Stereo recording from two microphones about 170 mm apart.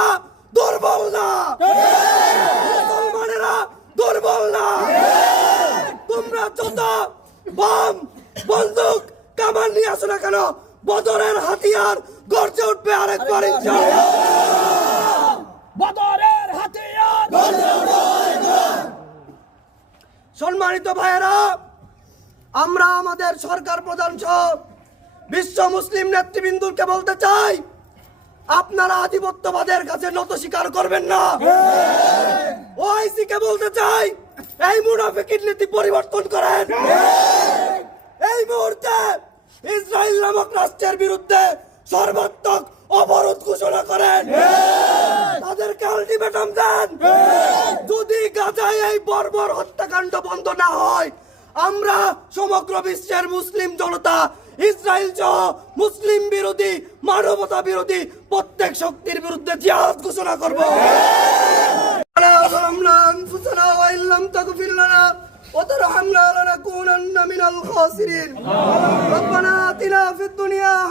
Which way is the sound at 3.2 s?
Centre (ahead or behind).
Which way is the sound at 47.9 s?
5° right (ahead or behind).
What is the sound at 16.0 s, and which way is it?
Battle cry, 60° left (ahead or behind).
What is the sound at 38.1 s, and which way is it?
A man's voice, 20° right (ahead or behind).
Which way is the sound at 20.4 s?
5° right (ahead or behind).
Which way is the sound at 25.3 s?
5° right (ahead or behind).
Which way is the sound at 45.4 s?
25° right (ahead or behind).